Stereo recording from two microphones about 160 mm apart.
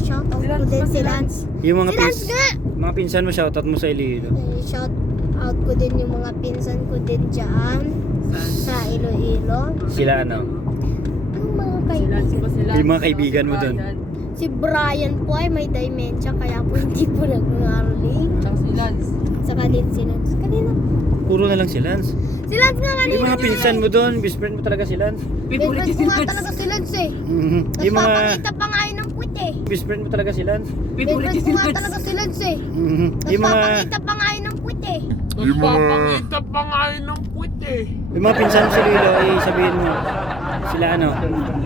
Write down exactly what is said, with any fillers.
Shoutout ko din si Lance. Yung mga si Lance nga! Mga pinsan mo, shoutout mo sa Iloilo. Eh, shoutout ko din yung mga pinsan ko din dyan. Sa Iloilo. Sila ano? Ang mga kaibigan. Yung mga kaibigan mo doon. Si Brian po ay may dementia kaya po hindi po nag-enrolling. Tsaka si Lance. Saka din si Lance. Kanina po. Puro na lang si Lance. Si Lance nga kanina. Yung mga pinsan mo doon, best friend mo talaga si Lance. Best friend mo nga talaga si Lance eh. Mm-hmm. Yung mga... Papakita pa nga yun ng puwit eh. Best friend mo talaga si Lance. Best friend mo nga talaga si Lance eh. Mm-hmm. Yung mga... Papakita pa nga yun ng puwit eh. Yung mga... Papakita pa nga yun ng puwit eh. Yung mga pinsan mo si Lilo, ay sabihin mo sila ano?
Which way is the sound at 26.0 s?
20° left (ahead or behind).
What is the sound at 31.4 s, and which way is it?
Speech, 20° left (ahead or behind).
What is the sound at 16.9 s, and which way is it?
Speech, 10° left (ahead or behind).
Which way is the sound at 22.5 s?
10° left (ahead or behind).